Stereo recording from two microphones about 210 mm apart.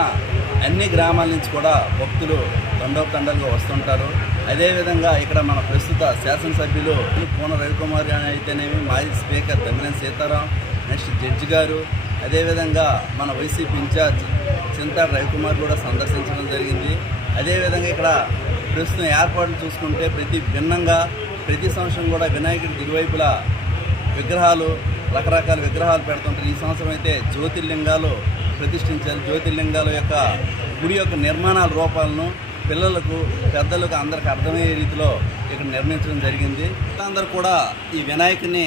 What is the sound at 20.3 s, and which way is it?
Speech, 20° right (ahead or behind).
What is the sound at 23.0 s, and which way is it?
Speech, 20° right (ahead or behind).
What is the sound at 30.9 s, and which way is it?
Speech, 20° right (ahead or behind).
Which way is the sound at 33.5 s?
20° right (ahead or behind).